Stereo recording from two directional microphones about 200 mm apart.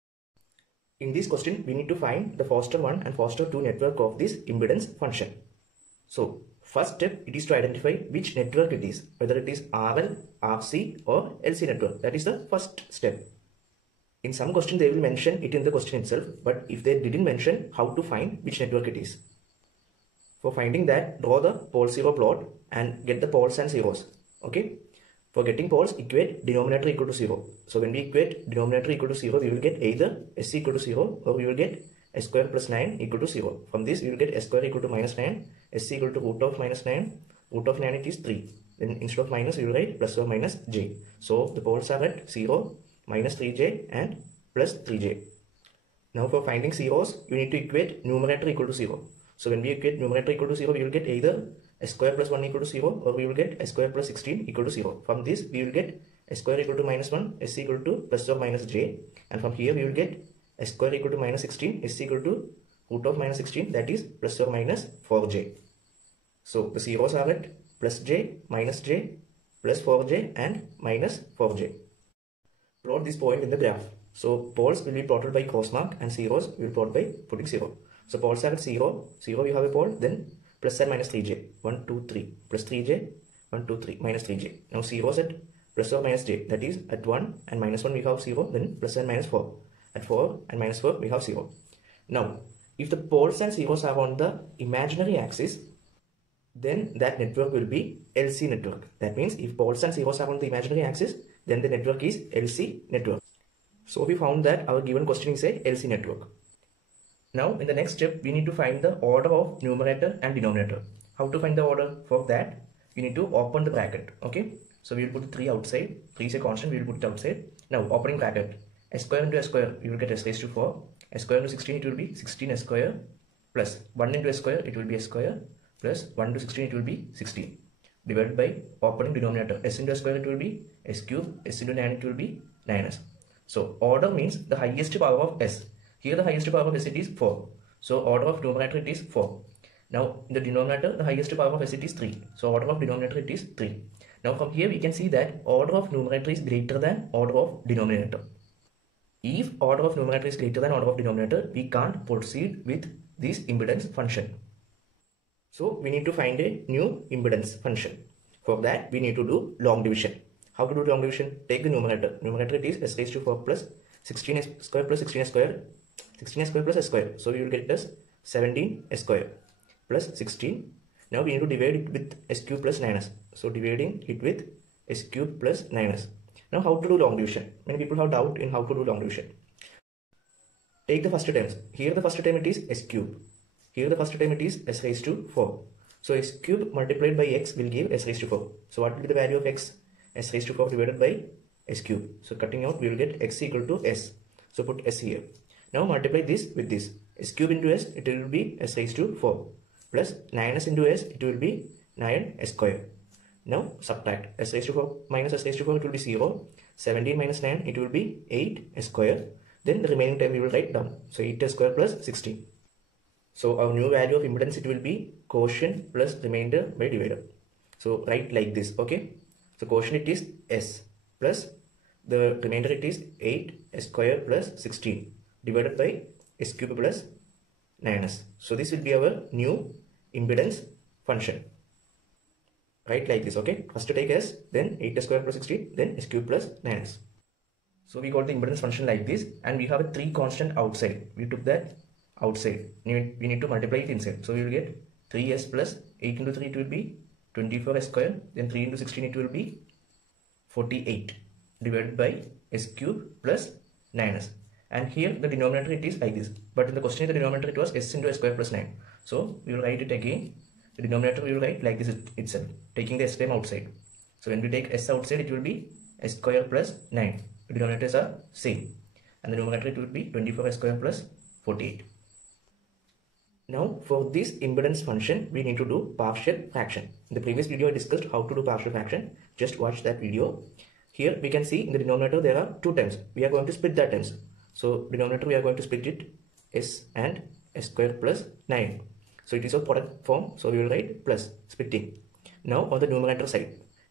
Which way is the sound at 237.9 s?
55° right (ahead or behind).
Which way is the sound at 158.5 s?
40° right (ahead or behind).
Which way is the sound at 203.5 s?
35° right (ahead or behind).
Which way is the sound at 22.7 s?
40° right (ahead or behind).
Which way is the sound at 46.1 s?
40° right (ahead or behind).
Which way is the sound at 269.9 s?
55° right (ahead or behind).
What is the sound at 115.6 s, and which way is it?
Speech, 55° right (ahead or behind).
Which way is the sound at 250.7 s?
55° right (ahead or behind).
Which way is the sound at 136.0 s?
55° right (ahead or behind).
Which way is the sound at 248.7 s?
55° right (ahead or behind).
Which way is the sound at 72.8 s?
40° right (ahead or behind).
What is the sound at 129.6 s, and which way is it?
Speech, 55° right (ahead or behind).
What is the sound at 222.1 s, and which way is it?
Speech, 40° right (ahead or behind).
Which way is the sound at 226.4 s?
40° right (ahead or behind).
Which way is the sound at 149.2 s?
55° right (ahead or behind).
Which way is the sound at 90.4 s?
40° right (ahead or behind).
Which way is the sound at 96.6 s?
35° right (ahead or behind).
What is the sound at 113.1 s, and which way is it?
Speech, 55° right (ahead or behind).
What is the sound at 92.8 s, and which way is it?
Speech, 35° right (ahead or behind).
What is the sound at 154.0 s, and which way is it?
A man's voice, 55° right (ahead or behind).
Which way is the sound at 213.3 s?
35° right (ahead or behind).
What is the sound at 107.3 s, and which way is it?
Speech, 55° right (ahead or behind).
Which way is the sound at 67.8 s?
40° right (ahead or behind).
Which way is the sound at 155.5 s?
40° right (ahead or behind).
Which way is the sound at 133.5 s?
55° right (ahead or behind).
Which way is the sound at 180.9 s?
35° right (ahead or behind).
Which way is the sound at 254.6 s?
55° right (ahead or behind).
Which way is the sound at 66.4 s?
40° right (ahead or behind).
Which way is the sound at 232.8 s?
35° right (ahead or behind).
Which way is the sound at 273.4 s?
40° right (ahead or behind).